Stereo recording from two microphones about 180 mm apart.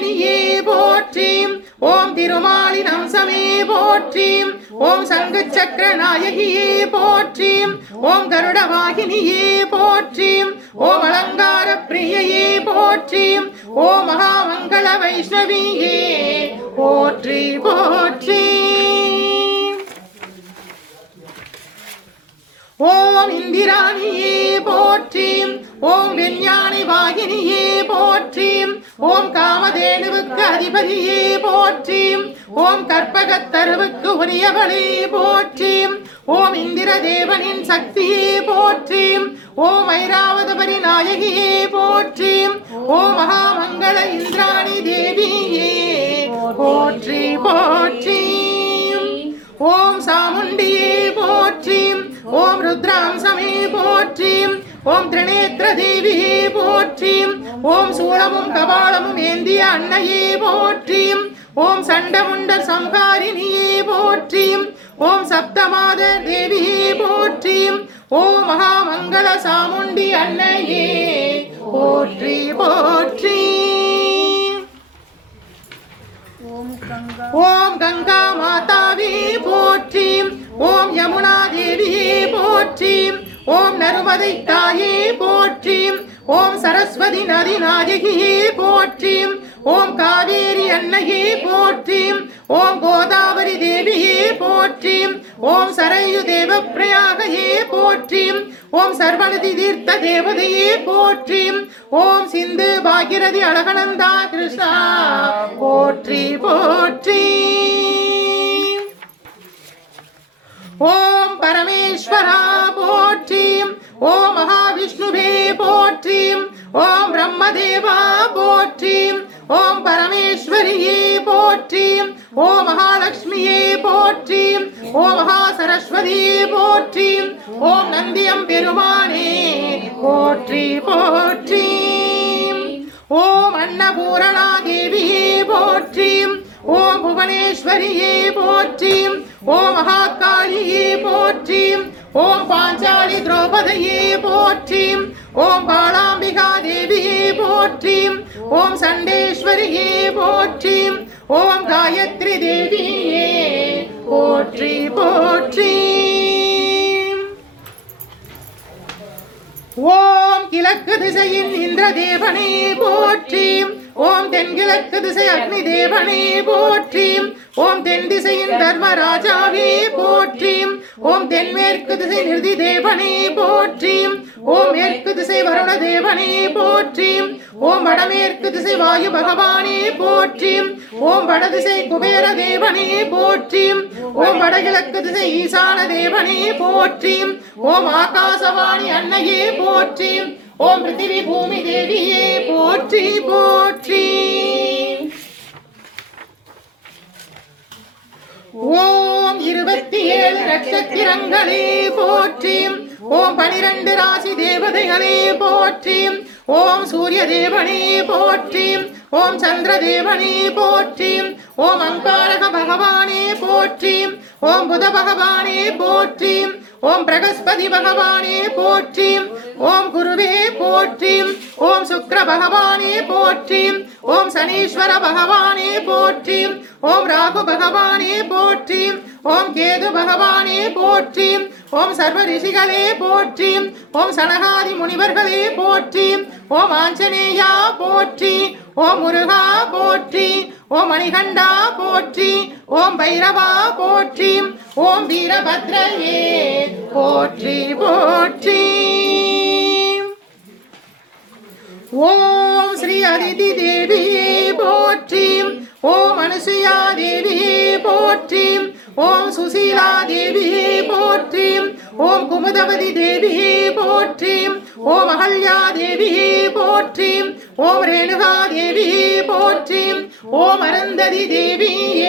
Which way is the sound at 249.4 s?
10° left (ahead or behind).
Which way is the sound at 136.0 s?
15° left (ahead or behind).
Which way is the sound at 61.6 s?
15° left (ahead or behind).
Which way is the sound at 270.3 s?
20° left (ahead or behind).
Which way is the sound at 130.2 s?
5° left (ahead or behind).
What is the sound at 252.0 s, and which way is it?
Child singing, 15° left (ahead or behind).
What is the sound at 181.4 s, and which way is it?
A woman's voice, 15° left (ahead or behind).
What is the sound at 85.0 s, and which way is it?
Female singing, 15° left (ahead or behind).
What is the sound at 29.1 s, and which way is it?
A woman's voice, 20° left (ahead or behind).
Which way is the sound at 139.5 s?
10° left (ahead or behind).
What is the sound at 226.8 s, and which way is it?
Speech, 15° left (ahead or behind).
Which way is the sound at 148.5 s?
15° left (ahead or behind).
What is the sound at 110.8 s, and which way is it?
Female singing, 20° left (ahead or behind).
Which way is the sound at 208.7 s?
20° left (ahead or behind).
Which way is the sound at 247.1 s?
25° left (ahead or behind).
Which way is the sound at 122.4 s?
20° left (ahead or behind).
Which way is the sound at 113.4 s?
15° left (ahead or behind).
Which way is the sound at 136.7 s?
15° left (ahead or behind).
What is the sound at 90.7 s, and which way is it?
Female singing, 15° left (ahead or behind).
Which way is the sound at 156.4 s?
15° left (ahead or behind).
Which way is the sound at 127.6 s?
25° left (ahead or behind).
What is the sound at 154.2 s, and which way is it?
Female singing, 20° left (ahead or behind).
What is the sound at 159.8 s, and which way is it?
Female singing, 15° left (ahead or behind).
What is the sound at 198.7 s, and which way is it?
A woman's voice, 15° left (ahead or behind).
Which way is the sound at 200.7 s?
20° left (ahead or behind).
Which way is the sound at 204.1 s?
20° left (ahead or behind).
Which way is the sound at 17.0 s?
20° left (ahead or behind).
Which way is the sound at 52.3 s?
15° left (ahead or behind).